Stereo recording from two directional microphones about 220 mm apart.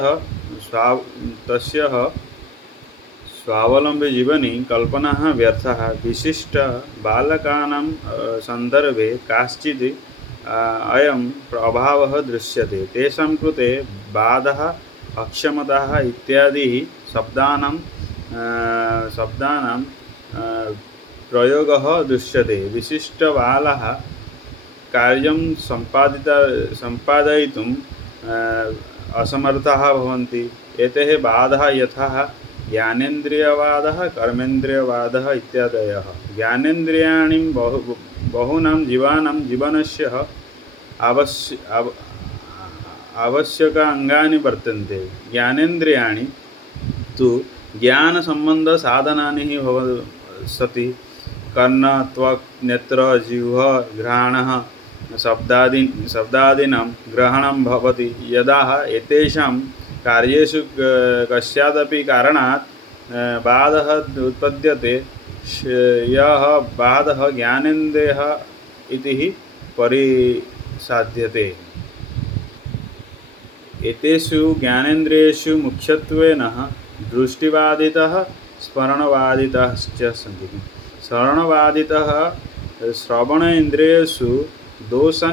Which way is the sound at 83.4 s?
75° right (ahead or behind).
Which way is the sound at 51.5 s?
10° right (ahead or behind).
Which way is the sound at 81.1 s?
15° right (ahead or behind).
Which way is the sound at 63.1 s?
10° right (ahead or behind).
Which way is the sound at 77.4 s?
15° right (ahead or behind).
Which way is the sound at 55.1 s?
65° right (ahead or behind).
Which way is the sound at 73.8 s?
15° right (ahead or behind).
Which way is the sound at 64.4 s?
10° right (ahead or behind).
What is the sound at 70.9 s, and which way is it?
Speech, 10° right (ahead or behind).